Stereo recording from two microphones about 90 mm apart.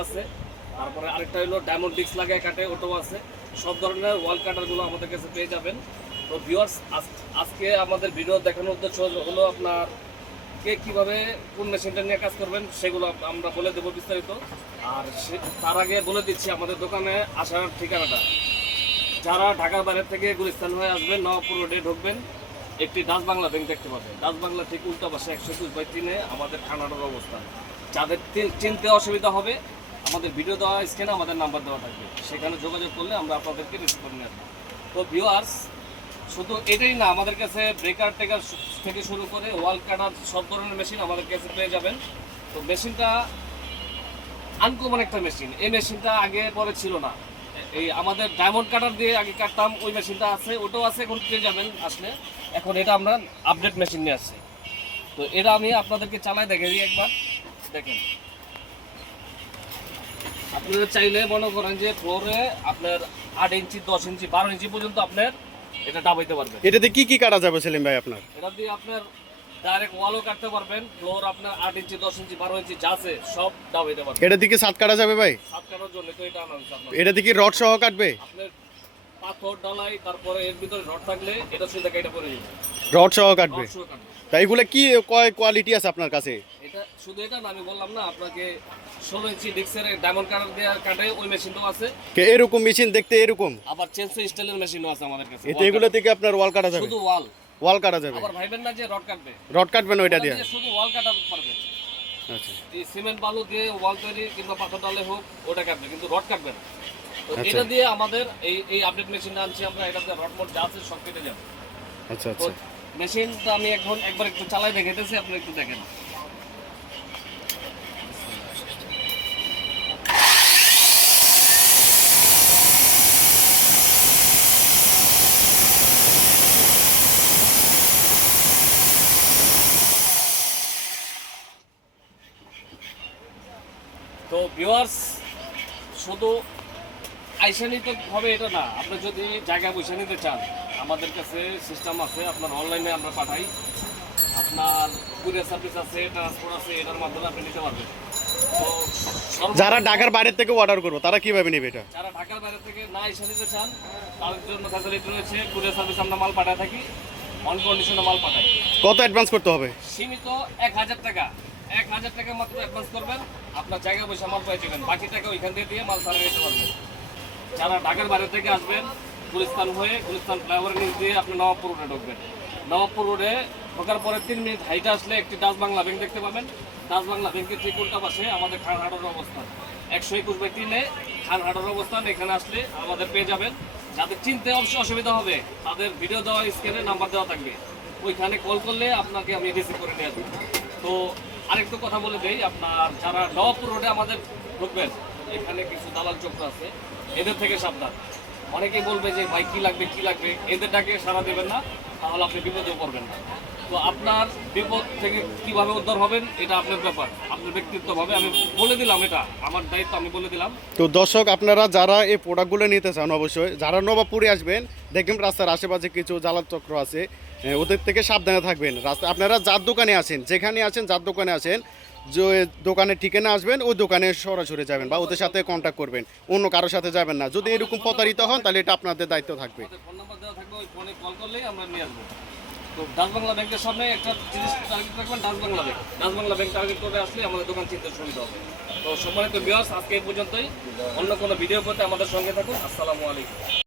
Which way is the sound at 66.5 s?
40° left (ahead or behind).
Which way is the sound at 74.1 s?
30° left (ahead or behind).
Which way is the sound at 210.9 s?
65° left (ahead or behind).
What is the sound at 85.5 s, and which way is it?
Speech, 55° left (ahead or behind).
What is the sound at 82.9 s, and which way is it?
Speech, 45° left (ahead or behind).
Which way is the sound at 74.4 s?
50° left (ahead or behind).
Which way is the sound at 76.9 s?
30° left (ahead or behind).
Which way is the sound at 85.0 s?
80° left.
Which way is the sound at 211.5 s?
35° left (ahead or behind).